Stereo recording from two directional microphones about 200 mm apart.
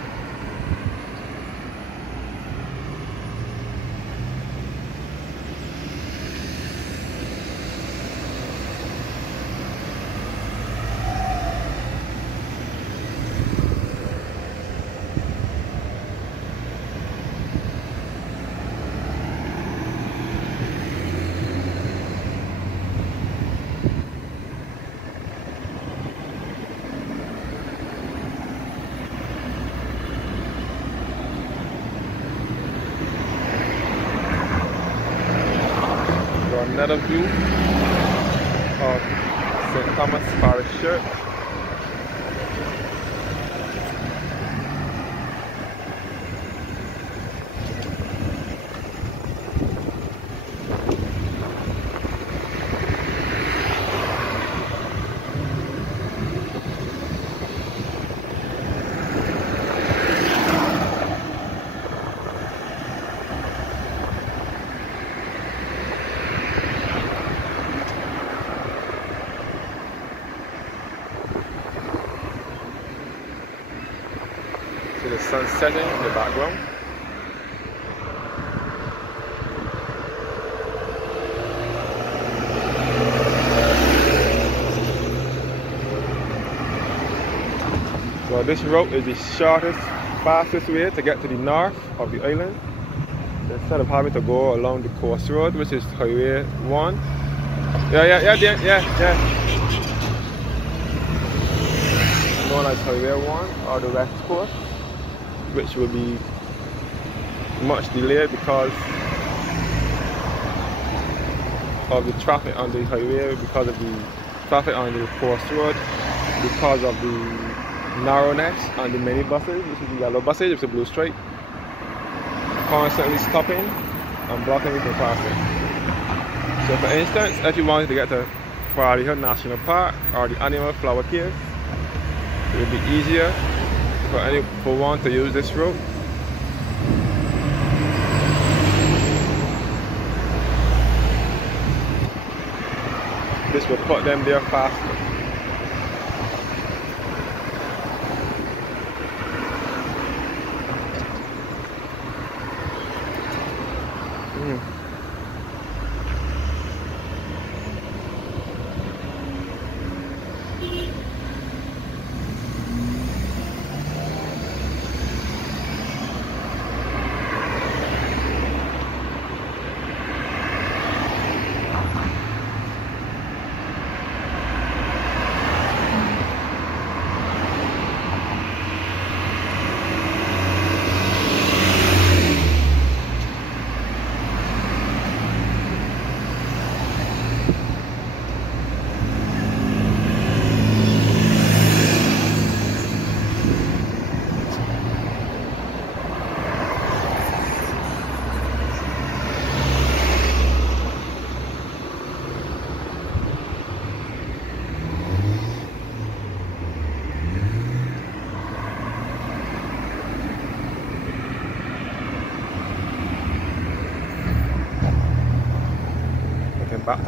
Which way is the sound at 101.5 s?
35° left (ahead or behind).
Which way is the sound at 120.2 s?
Centre (ahead or behind).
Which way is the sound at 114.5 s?
5° right (ahead or behind).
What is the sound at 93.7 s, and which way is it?
Speech, 5° left (ahead or behind).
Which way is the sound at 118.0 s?
5° right (ahead or behind).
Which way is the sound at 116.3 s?
50° left (ahead or behind).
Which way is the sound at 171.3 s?
45° left (ahead or behind).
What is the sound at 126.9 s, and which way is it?
Speech, 5° right (ahead or behind).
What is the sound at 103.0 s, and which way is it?
Speech, 25° left (ahead or behind).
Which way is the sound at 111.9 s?
5° right (ahead or behind).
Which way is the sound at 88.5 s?
Centre (ahead or behind).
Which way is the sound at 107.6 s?
5° left (ahead or behind).